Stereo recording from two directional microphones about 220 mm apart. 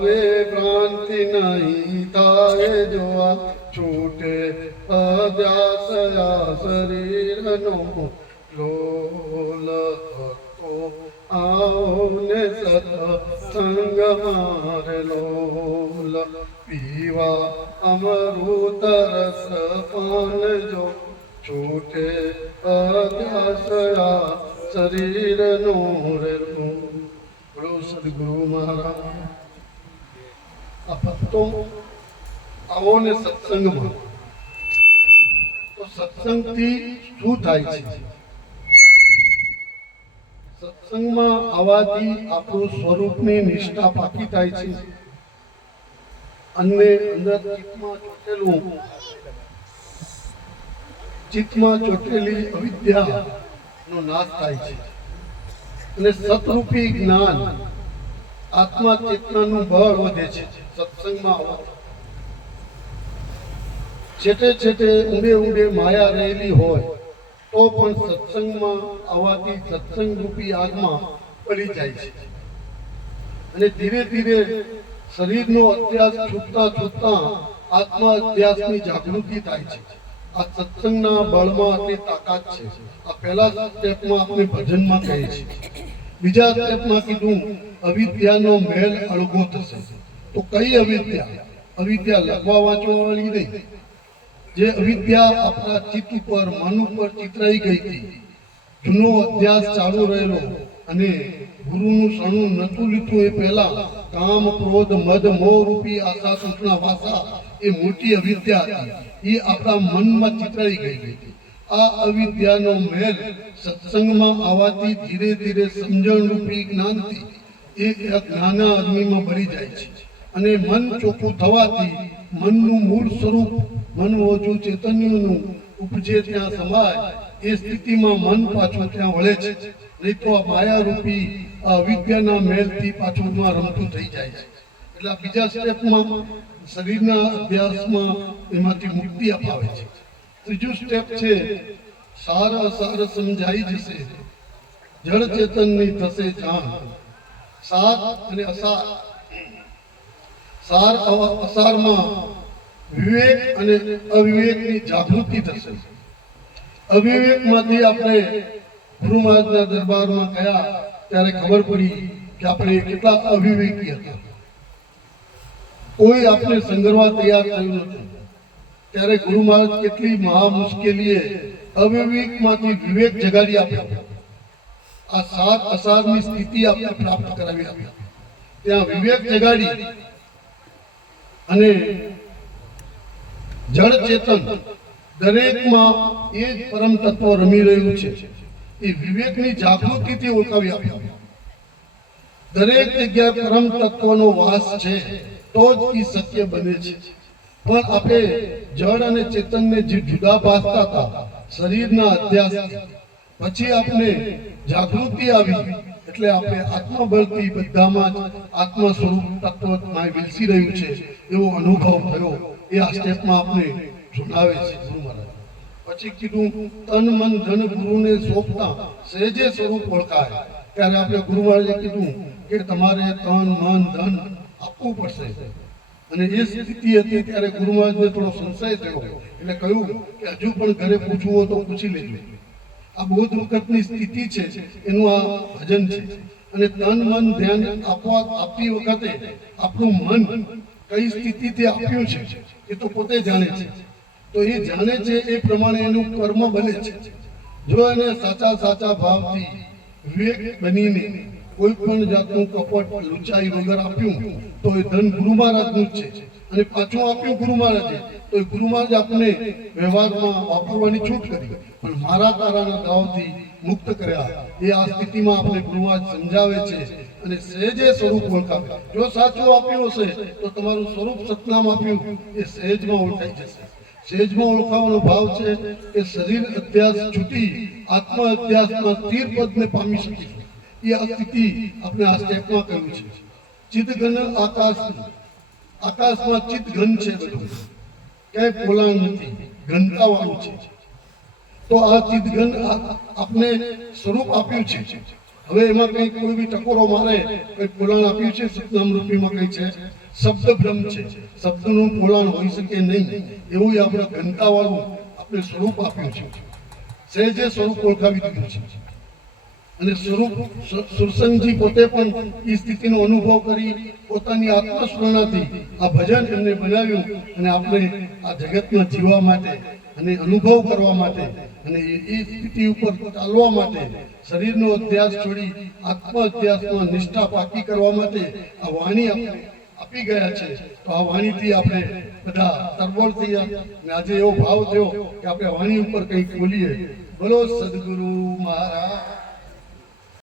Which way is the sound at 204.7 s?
45° right (ahead or behind).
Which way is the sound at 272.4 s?
45° right (ahead or behind).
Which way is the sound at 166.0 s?
45° right (ahead or behind).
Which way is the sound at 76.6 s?
45° right (ahead or behind).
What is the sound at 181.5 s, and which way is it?
A man's voice, 45° right (ahead or behind).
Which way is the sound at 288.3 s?
45° right (ahead or behind).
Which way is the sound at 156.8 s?
45° right (ahead or behind).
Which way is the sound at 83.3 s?
45° right (ahead or behind).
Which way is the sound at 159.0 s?
45° right (ahead or behind).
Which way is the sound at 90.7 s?
45° right (ahead or behind).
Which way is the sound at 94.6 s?
45° right (ahead or behind).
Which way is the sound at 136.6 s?
45° right (ahead or behind).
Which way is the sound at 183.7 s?
45° right (ahead or behind).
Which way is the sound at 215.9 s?
45° right (ahead or behind).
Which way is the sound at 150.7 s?
45° right (ahead or behind).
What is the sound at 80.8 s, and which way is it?
A man's voice, 45° right (ahead or behind).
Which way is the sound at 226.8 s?
45° right (ahead or behind).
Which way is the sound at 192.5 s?
45° right (ahead or behind).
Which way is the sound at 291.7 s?
45° right (ahead or behind).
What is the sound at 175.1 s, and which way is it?
A man's voice, 45° right (ahead or behind).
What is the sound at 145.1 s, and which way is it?
A man's voice, 45° right (ahead or behind).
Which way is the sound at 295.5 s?
45° right (ahead or behind).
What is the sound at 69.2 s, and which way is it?
A man's voice, 45° right (ahead or behind).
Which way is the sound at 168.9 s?
45° right (ahead or behind).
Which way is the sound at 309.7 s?
45° right (ahead or behind).